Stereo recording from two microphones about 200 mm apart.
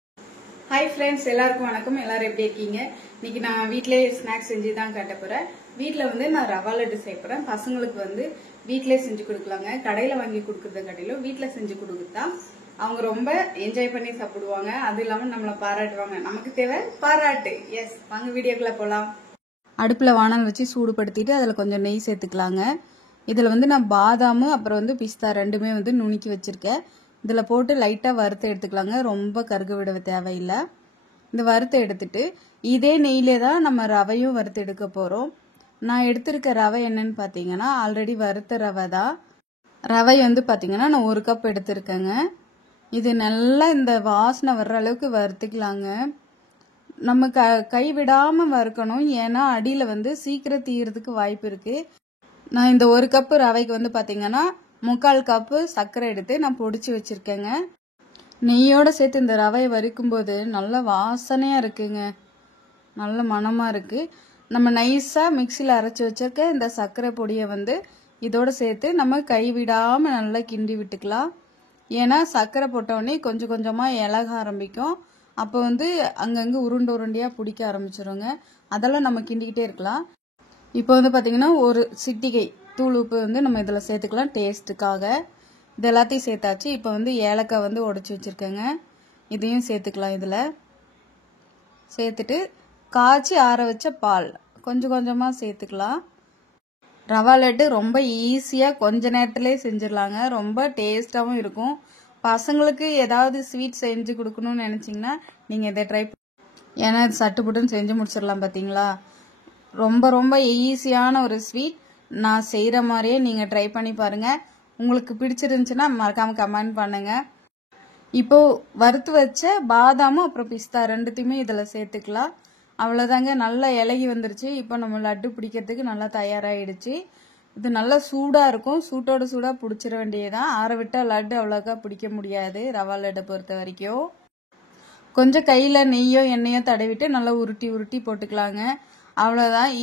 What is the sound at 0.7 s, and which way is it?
A woman's voice, 5° right (ahead or behind).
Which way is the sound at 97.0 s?
15° left (ahead or behind).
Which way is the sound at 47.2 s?
15° left (ahead or behind).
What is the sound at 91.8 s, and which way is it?
Speech, 15° left (ahead or behind).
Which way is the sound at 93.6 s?
15° left (ahead or behind).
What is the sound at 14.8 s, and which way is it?
A woman's voice, 5° right (ahead or behind).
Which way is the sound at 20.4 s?
15° left (ahead or behind).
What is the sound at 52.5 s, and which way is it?
Speech, 15° left (ahead or behind).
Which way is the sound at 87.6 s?
15° left (ahead or behind).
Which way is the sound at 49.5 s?
15° left (ahead or behind).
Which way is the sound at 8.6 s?
Centre (ahead or behind).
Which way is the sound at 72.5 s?
10° left (ahead or behind).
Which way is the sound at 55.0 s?
15° left (ahead or behind).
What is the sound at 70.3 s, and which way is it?
Speech, 15° left (ahead or behind).